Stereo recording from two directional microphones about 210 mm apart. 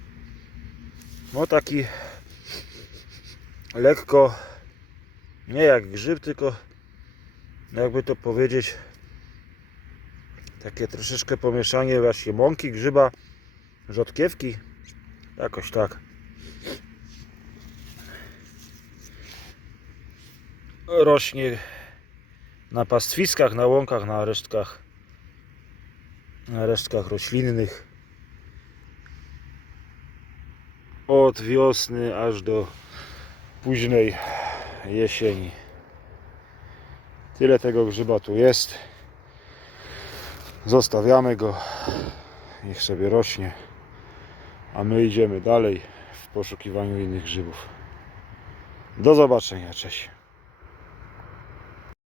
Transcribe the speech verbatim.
No taki lekko, nie jak grzyb, tylko jakby to powiedzieć, takie troszeczkę pomieszanie właśnie mąki, grzyba, rzodkiewki, jakoś tak. Rośnie na pastwiskach, na łąkach, na resztkach, na resztkach roślinnych. Od wiosny aż do późnej jesieni. Tyle tego grzyba tu jest. Zostawiamy go, niech sobie rośnie, a my idziemy dalej w poszukiwaniu innych grzybów. Do zobaczenia, cześć.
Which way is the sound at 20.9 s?
Centre (ahead or behind).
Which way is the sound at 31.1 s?
5° left (ahead or behind).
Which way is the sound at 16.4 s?
15° left (ahead or behind).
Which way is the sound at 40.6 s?
5° left (ahead or behind).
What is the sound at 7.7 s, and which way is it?
Speech, 20° left (ahead or behind).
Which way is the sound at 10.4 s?
15° left (ahead or behind).